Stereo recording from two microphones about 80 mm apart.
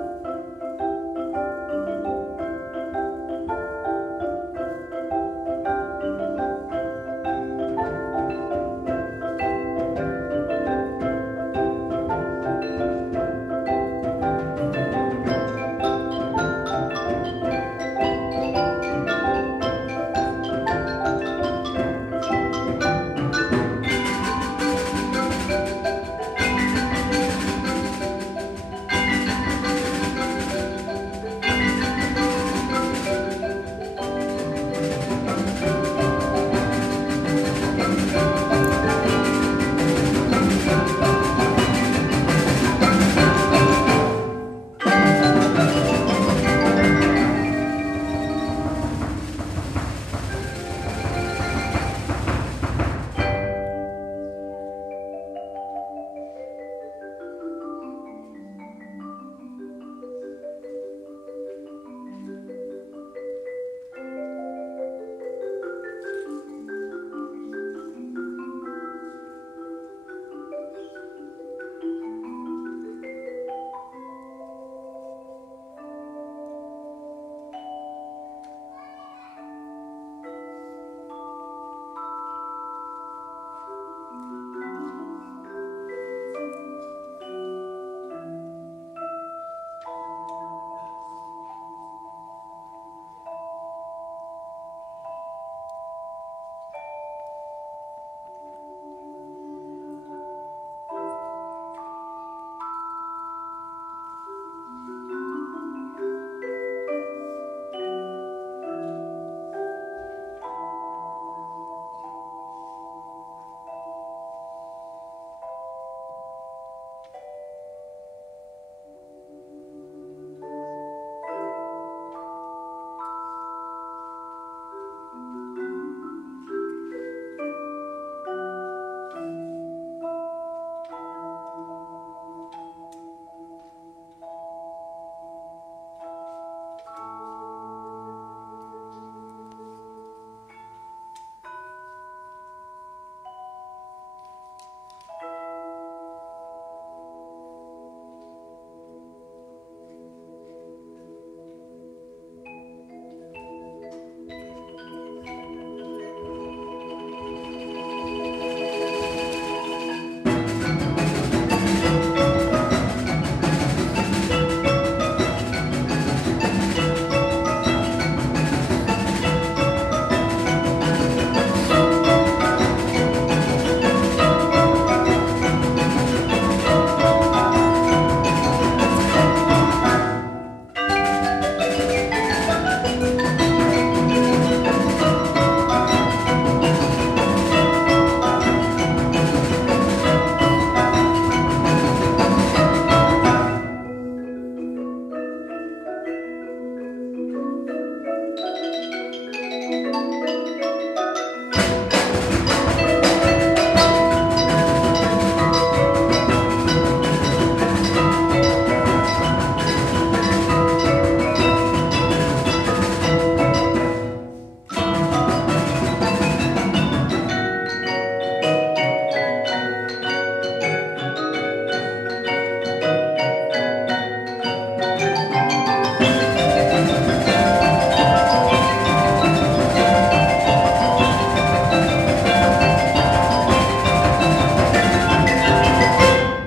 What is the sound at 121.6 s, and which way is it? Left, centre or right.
Music, right.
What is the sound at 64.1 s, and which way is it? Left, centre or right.
Music, centre.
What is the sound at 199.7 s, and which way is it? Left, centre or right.
Marimba, centre.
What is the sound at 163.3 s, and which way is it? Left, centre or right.
Music, centre.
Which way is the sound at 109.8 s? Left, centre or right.
Centre.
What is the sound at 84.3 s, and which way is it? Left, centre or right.
Music, centre.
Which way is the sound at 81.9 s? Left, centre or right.
Centre.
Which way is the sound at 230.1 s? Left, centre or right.
Centre.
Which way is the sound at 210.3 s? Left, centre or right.
Centre.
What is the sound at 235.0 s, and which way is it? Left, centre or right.
Percussion, centre.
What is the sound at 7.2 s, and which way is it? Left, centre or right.
Music, centre.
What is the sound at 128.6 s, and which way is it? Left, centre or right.
Music, centre.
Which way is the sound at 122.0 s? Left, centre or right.
Centre.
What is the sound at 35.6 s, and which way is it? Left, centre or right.
Music, centre.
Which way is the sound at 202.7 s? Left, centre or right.
Centre.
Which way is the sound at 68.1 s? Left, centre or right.
Centre.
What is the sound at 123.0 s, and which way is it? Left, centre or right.
Music, centre.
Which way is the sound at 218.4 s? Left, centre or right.
Centre.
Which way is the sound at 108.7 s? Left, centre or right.
Centre.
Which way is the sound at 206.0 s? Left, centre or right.
Centre.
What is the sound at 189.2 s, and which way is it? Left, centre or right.
Music, centre.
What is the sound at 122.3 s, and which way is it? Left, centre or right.
Music, centre.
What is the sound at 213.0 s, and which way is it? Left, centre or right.
Music, centre.